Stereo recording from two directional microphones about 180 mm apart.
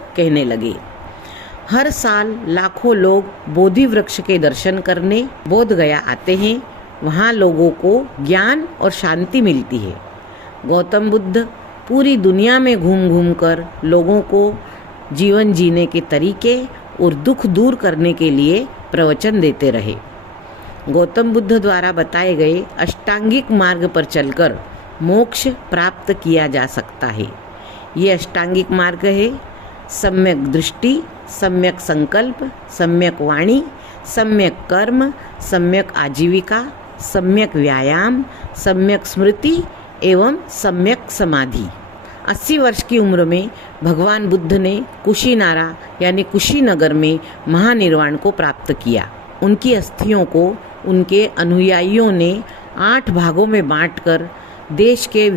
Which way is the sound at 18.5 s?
70° left (ahead or behind).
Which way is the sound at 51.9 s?
90° left.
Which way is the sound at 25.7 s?
90° left.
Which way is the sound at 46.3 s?
60° left (ahead or behind).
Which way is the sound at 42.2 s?
65° left (ahead or behind).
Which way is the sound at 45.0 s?
70° left (ahead or behind).